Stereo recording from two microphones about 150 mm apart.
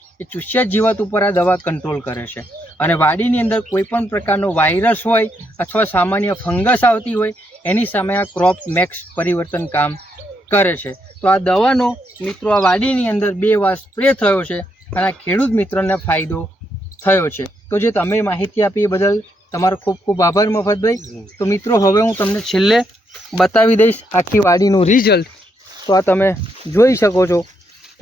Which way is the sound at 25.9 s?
20° left (ahead or behind).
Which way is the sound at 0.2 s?
10° left (ahead or behind).